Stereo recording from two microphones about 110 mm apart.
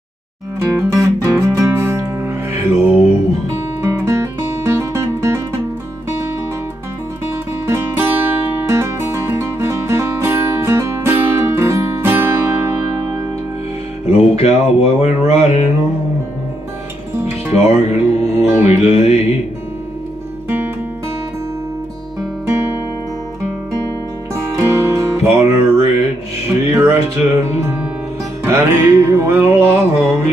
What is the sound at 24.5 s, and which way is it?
Music, 25° right (ahead or behind).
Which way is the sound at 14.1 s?
70° left (ahead or behind).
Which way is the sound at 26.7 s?
25° right (ahead or behind).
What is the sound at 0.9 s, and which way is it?
Music, 30° right (ahead or behind).